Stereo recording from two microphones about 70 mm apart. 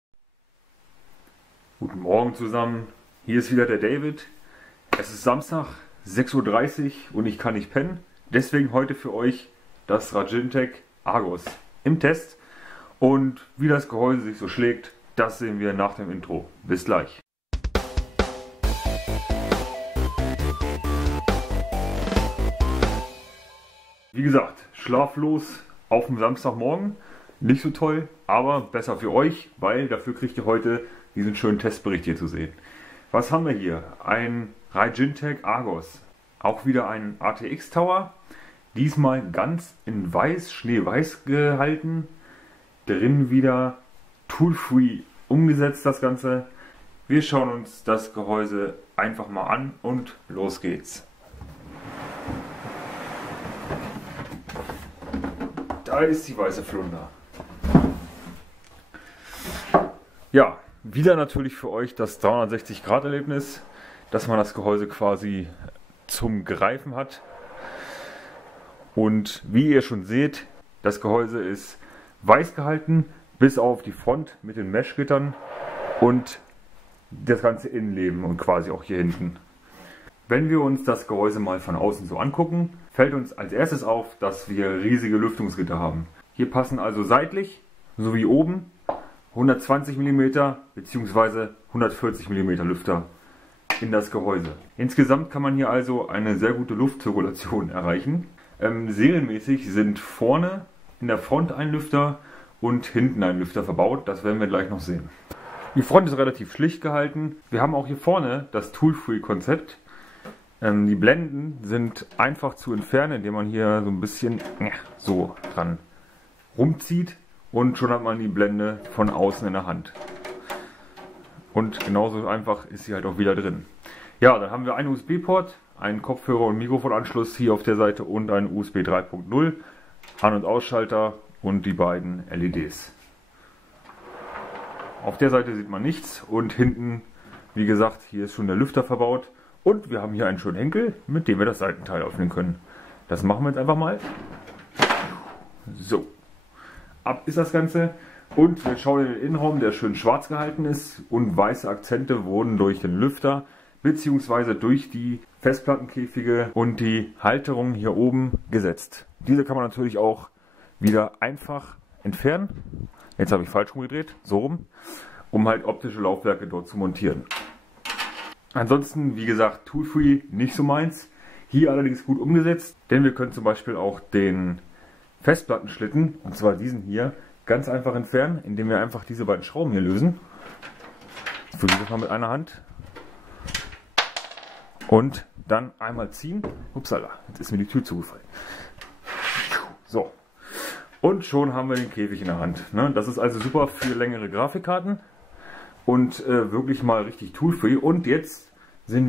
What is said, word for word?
Guten Morgen zusammen, hier ist wieder der David. Es ist Samstag, sechs Uhr dreißig und ich kann nicht pennen. Deswegen heute für euch das Rajintec Argos im Test. Und wie das Gehäuse sich so schlägt, das sehen wir nach dem Intro. Bis gleich. Wie gesagt, schlaflos auf dem Samstagmorgen. Nicht so toll, aber besser für euch, weil dafür kriegt ihr heute diesen schönen Testbericht hier zu sehen. Was haben wir hier? Ein Rajintec Argos. Auch wieder ein A T X Tower. Diesmal ganz in weiß, schneeweiß gehalten. Drin wieder tool-free umgesetzt das Ganze. Wir schauen uns das Gehäuse einfach mal an und los geht's. Da ist die weiße Flunder. Ja, wieder natürlich für euch das dreihundertsechzig Grad Erlebnis, dass man das Gehäuse quasi zum Greifen hat. Und wie ihr schon seht, das Gehäuse ist weiß gehalten, bis auf die Front mit den Meshgittern und das ganze Innenleben und quasi auch hier hinten. Wenn wir uns das Gehäuse mal von außen so angucken, fällt uns als erstes auf, dass wir riesige Lüftungsgitter haben. Hier passen also seitlich sowie oben hundertzwanzig Millimeter bzw. hundertvierzig Millimeter Lüfter in das Gehäuse. Insgesamt kann man hier also eine sehr gute Luftzirkulation erreichen. Ähm, serienmäßig sind vorne in der Front ein Lüfter und hinten ein Lüfter verbaut. Das werden wir gleich noch sehen. Die Front ist relativ schlicht gehalten. Wir haben auch hier vorne das Tool-Free-Konzept. Ähm, die Blenden sind einfach zu entfernen, indem man hier so ein bisschen ja, so dran rumzieht. Und schon hat man die Blende von außen in der Hand. Und genauso einfach ist sie halt auch wieder drin. Ja, dann haben wir einen U S B-Port, einen Kopfhörer- und Mikrofonanschluss hier auf der Seite und einen U S B drei Punkt null, An- und Ausschalter und die beiden L E Ds. Auf der Seite sieht man nichts und hinten, wie gesagt, hier ist schon der Lüfter verbaut. Und wir haben hier einen schönen Henkel, mit dem wir das Seitenteil öffnen können. Das machen wir jetzt einfach mal. So. Ab ist das Ganze und wir schauen in den Innenraum, der schön schwarz gehalten ist und weiße Akzente wurden durch den Lüfter bzw. durch die Festplattenkäfige und die Halterung hier oben gesetzt. Diese kann man natürlich auch wieder einfach entfernen. Jetzt habe ich falsch rumgedreht, so rum, um halt optische Laufwerke dort zu montieren. Ansonsten, wie gesagt, tool-free nicht so meins. Hier allerdings gut umgesetzt, denn wir können zum Beispiel auch den Festplattenschlitten, und zwar diesen hier, ganz einfach entfernen, indem wir einfach diese beiden Schrauben hier lösen. Ich versuche das mal mit einer Hand. Und dann einmal ziehen. Upsala, jetzt ist mir die Tür zugefallen. So. Und schon haben wir den Käfig in der Hand. Das ist also super für längere Grafikkarten und äh, wirklich mal richtig tool-free. Und jetzt sind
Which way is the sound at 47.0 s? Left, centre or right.
Centre.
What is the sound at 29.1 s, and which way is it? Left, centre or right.
Speech, left.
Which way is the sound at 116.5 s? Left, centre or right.
Left.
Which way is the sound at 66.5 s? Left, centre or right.
Centre.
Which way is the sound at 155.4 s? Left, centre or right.
Left.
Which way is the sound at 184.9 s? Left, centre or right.
Left.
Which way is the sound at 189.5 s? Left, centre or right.
Left.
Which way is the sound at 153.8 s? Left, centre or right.
Centre.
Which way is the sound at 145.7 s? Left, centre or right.
Left.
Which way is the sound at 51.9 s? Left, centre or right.
Centre.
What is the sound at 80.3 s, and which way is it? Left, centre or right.
Speech, left.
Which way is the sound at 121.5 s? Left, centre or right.
Left.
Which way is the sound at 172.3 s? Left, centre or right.
Left.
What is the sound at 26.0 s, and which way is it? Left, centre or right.
Speech, centre.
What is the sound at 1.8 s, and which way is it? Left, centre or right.
Speech, centre.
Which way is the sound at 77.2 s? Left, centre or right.
Right.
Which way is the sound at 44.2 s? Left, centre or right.
Centre.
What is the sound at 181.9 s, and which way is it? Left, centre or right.
Speech, left.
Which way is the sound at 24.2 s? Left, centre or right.
Left.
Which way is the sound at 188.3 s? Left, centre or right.
Left.